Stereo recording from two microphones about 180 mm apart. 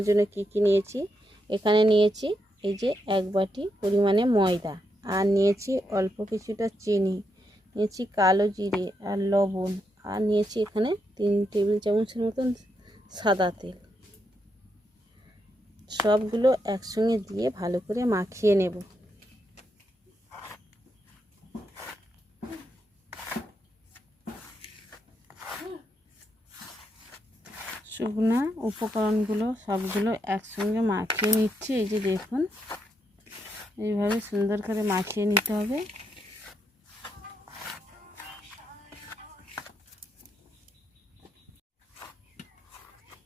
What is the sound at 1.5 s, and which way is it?
A woman's voice, 25° right (ahead or behind).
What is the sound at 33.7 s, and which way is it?
Speech, 15° right (ahead or behind).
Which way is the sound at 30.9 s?
20° right (ahead or behind).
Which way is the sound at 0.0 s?
15° right (ahead or behind).